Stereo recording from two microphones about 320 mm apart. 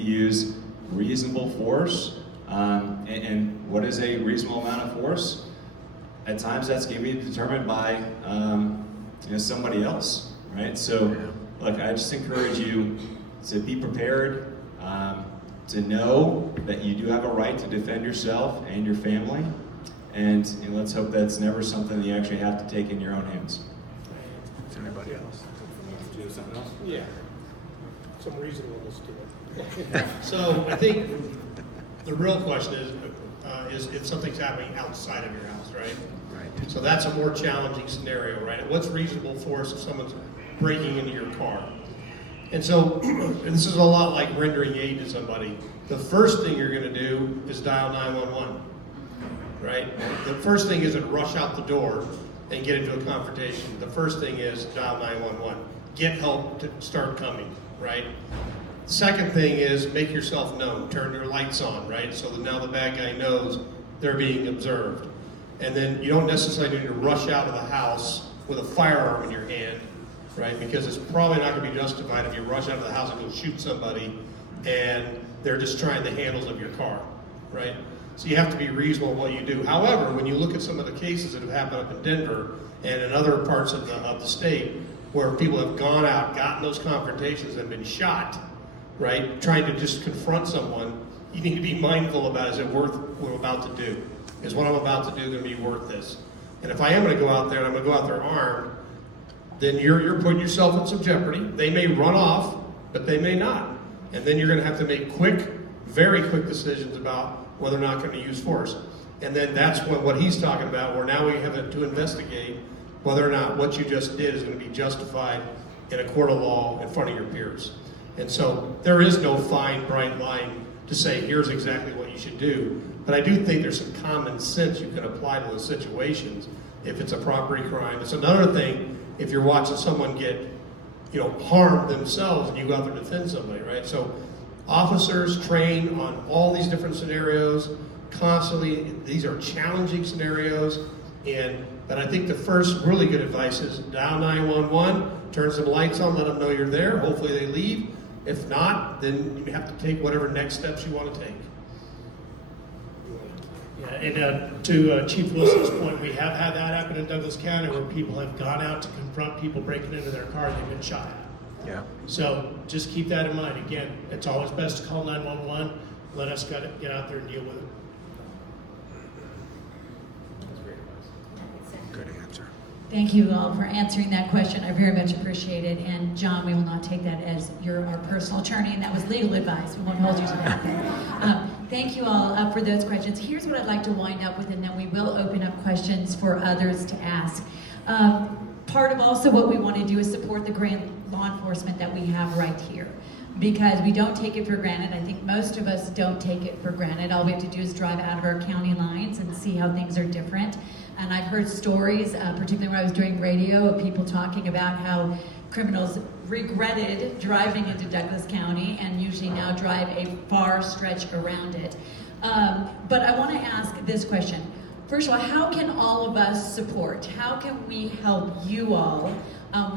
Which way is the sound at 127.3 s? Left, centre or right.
Right.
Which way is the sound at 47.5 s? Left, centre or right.
Right.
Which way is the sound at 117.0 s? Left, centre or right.
Right.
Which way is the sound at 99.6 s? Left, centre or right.
Right.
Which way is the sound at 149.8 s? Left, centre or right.
Right.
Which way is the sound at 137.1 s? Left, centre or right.
Right.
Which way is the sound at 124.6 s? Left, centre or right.
Right.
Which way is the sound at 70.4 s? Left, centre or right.
Right.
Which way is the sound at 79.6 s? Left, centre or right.
Right.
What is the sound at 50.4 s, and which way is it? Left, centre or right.
A man's voice, right.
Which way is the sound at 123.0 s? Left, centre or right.
Right.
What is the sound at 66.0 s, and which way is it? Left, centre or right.
A man's voice, right.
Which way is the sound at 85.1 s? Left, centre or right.
Right.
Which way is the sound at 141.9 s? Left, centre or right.
Right.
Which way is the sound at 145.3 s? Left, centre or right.
Right.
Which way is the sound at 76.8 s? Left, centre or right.
Right.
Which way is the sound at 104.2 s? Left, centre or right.
Right.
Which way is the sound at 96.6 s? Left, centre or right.
Right.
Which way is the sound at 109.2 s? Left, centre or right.
Right.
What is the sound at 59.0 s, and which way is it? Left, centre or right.
A man's voice, right.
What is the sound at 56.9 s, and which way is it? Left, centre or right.
A man's voice, right.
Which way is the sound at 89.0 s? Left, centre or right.
Right.